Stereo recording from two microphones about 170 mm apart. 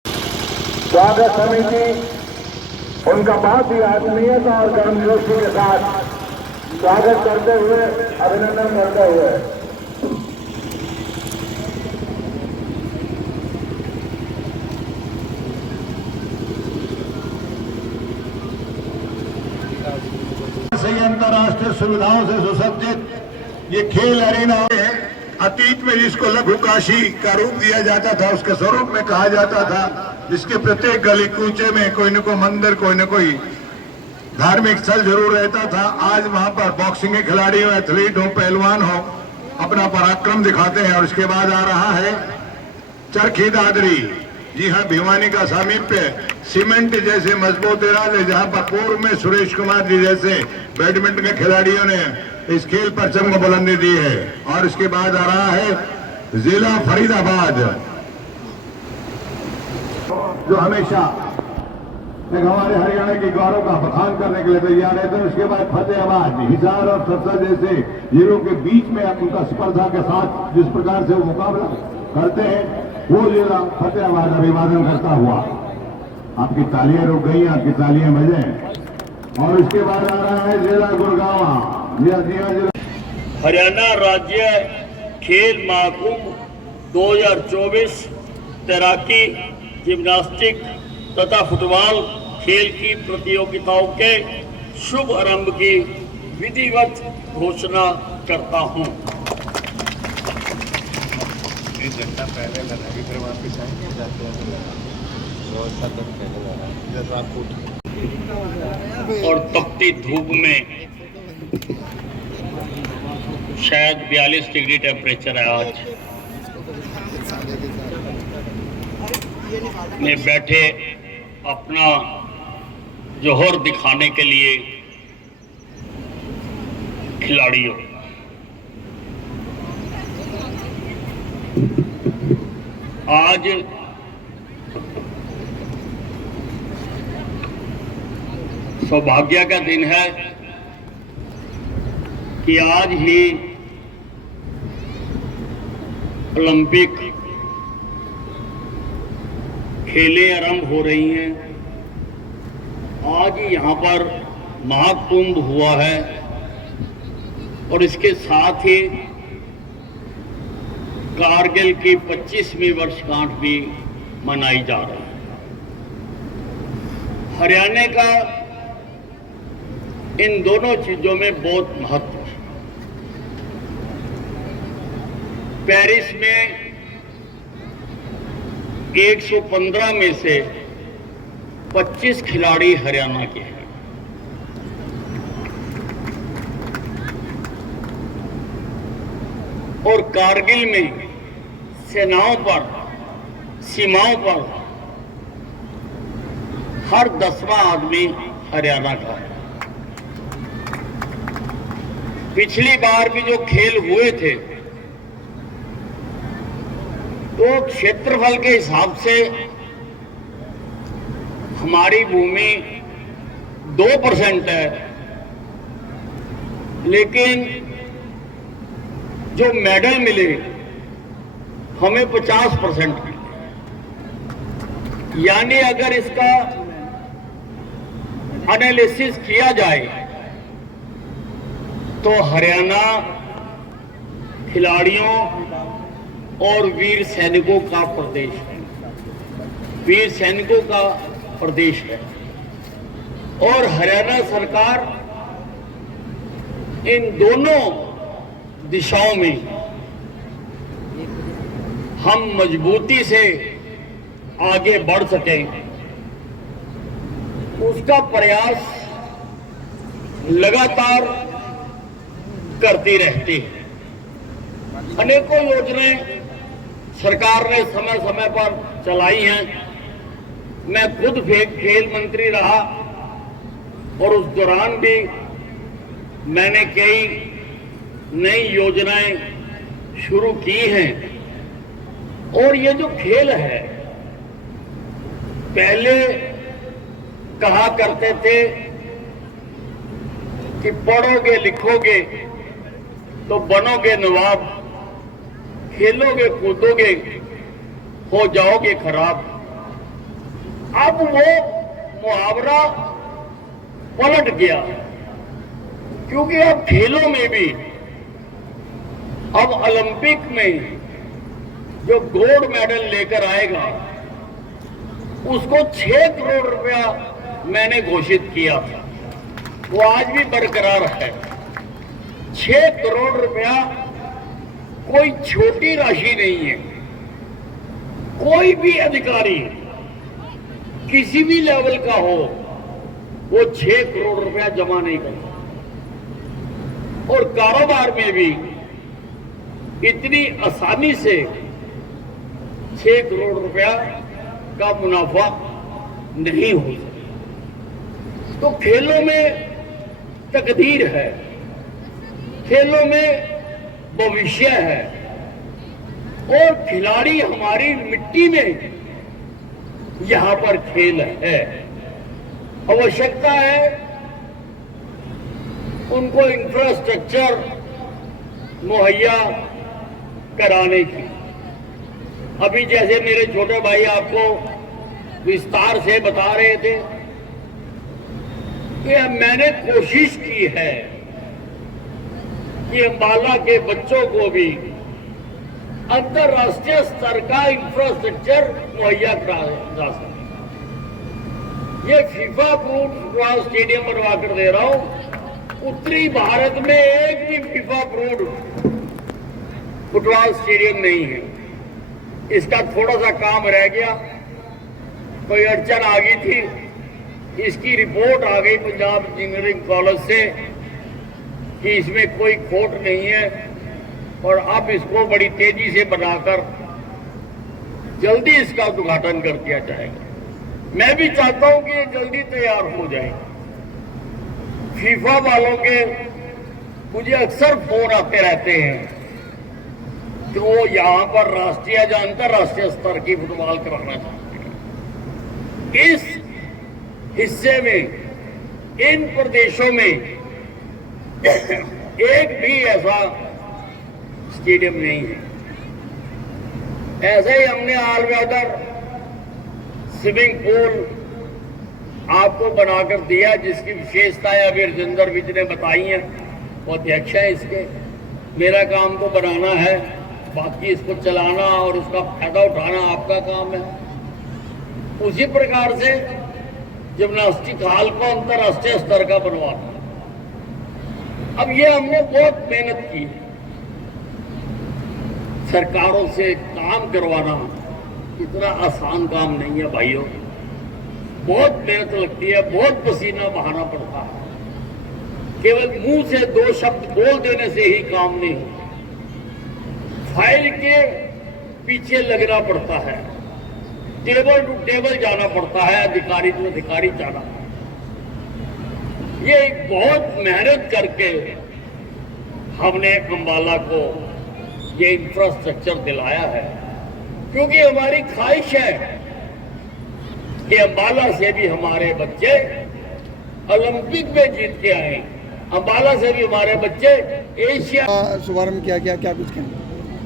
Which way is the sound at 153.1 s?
50° left (ahead or behind).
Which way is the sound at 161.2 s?
50° left (ahead or behind).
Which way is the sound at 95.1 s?
45° left (ahead or behind).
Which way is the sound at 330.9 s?
45° left (ahead or behind).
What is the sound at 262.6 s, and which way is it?
A man's voice, 45° left (ahead or behind).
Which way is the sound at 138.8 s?
65° left (ahead or behind).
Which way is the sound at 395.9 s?
50° left (ahead or behind).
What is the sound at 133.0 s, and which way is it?
A man's voice, 70° left (ahead or behind).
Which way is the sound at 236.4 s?
50° left (ahead or behind).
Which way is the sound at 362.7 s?
45° left (ahead or behind).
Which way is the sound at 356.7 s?
50° left (ahead or behind).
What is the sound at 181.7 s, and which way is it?
A man's voice, 55° left (ahead or behind).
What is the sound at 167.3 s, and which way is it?
A man's voice, 50° left (ahead or behind).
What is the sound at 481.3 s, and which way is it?
A man's voice, 45° left (ahead or behind).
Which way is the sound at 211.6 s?
55° left (ahead or behind).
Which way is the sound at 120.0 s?
70° left (ahead or behind).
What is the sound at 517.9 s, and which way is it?
Speech, 25° right (ahead or behind).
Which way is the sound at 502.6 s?
45° left (ahead or behind).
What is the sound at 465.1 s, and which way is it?
Speech, 40° left (ahead or behind).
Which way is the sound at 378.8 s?
50° left (ahead or behind).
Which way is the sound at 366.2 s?
45° left (ahead or behind).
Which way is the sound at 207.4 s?
55° left (ahead or behind).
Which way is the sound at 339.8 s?
45° left (ahead or behind).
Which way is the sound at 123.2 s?
75° left (ahead or behind).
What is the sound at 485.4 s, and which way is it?
A man's voice, 45° left (ahead or behind).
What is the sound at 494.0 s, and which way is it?
A man's voice, 45° left (ahead or behind).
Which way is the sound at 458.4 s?
45° left (ahead or behind).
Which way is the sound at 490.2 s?
45° left (ahead or behind).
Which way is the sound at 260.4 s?
45° left (ahead or behind).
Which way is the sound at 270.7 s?
50° left (ahead or behind).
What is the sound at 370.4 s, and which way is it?
A man's voice, 45° left (ahead or behind).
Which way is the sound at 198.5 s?
50° left (ahead or behind).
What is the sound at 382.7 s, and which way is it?
A man's voice, 45° left (ahead or behind).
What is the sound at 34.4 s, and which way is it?
A man's voice, 45° left (ahead or behind).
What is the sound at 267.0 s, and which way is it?
A man's voice, 45° left (ahead or behind).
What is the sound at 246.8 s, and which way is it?
A man's voice, 45° left (ahead or behind).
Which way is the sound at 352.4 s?
45° left (ahead or behind).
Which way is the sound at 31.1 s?
45° left (ahead or behind).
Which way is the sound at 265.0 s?
45° left (ahead or behind).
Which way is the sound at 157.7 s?
50° left (ahead or behind).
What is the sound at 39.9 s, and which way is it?
A man's voice, 45° left (ahead or behind).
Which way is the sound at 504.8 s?
40° left (ahead or behind).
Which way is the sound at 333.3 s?
50° left (ahead or behind).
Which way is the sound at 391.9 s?
45° left (ahead or behind).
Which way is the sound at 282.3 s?
45° left (ahead or behind).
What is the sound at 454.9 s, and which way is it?
A man's voice, 60° left (ahead or behind).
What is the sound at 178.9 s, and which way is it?
A man's voice, 50° left (ahead or behind).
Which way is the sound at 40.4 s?
45° left (ahead or behind).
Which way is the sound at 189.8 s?
55° left (ahead or behind).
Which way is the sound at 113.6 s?
70° left (ahead or behind).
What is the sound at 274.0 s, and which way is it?
A man's voice, 45° left (ahead or behind).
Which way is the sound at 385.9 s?
45° left (ahead or behind).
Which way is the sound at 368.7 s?
45° left (ahead or behind).